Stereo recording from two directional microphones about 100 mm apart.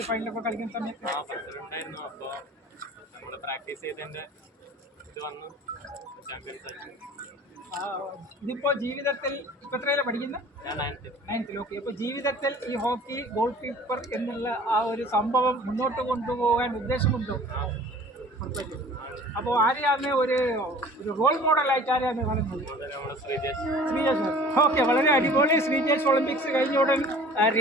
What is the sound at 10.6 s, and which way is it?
A man's voice, 40° left (ahead or behind).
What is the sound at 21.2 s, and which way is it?
Speech, 20° left (ahead or behind).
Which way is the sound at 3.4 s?
30° left (ahead or behind).